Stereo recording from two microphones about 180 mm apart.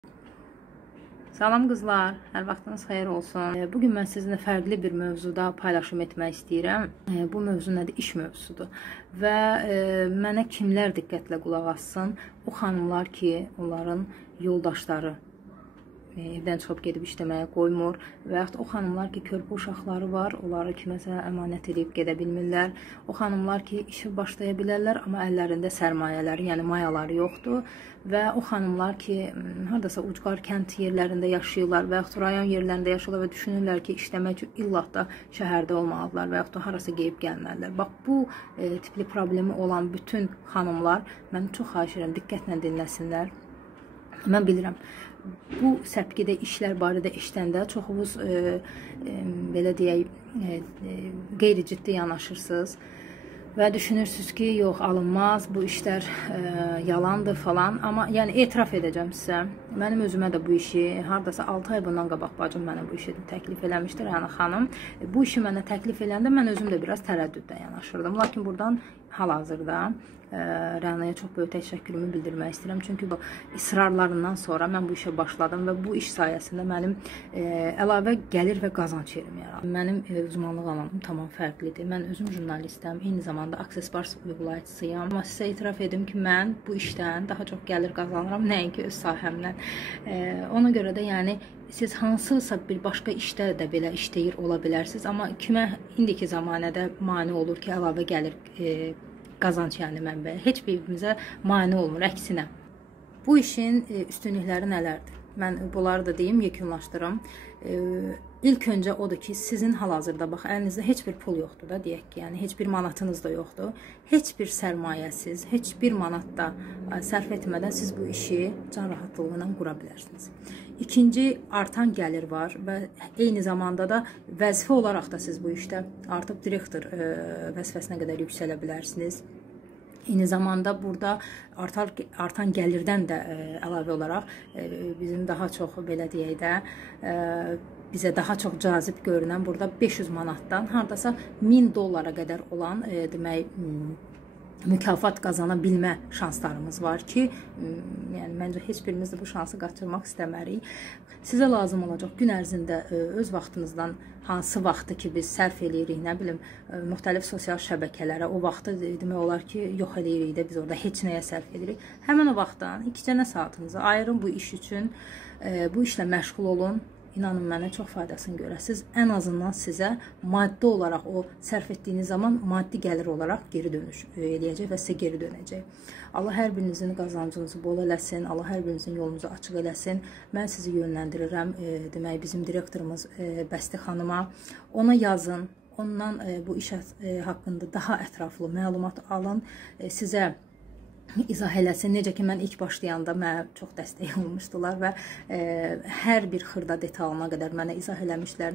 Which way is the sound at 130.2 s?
15° left (ahead or behind).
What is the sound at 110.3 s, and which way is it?
A woman's voice, 15° left (ahead or behind).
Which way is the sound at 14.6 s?
15° left (ahead or behind).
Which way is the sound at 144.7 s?
15° left (ahead or behind).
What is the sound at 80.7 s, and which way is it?
A woman's voice, 20° left (ahead or behind).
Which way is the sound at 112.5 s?
15° left (ahead or behind).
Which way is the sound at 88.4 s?
20° left (ahead or behind).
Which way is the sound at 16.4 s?
15° left (ahead or behind).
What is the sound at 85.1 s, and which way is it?
A woman's voice, 15° left (ahead or behind).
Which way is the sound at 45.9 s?
15° left (ahead or behind).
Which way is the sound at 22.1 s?
15° left (ahead or behind).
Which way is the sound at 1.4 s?
15° left (ahead or behind).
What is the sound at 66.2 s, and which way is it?
A woman's voice, 20° left (ahead or behind).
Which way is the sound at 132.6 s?
15° left (ahead or behind).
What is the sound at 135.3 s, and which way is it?
A woman's voice, 15° left (ahead or behind).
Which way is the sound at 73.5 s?
15° left (ahead or behind).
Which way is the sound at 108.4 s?
15° left (ahead or behind).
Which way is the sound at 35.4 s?
15° left (ahead or behind).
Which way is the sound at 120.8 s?
15° left (ahead or behind).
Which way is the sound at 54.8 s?
15° left (ahead or behind).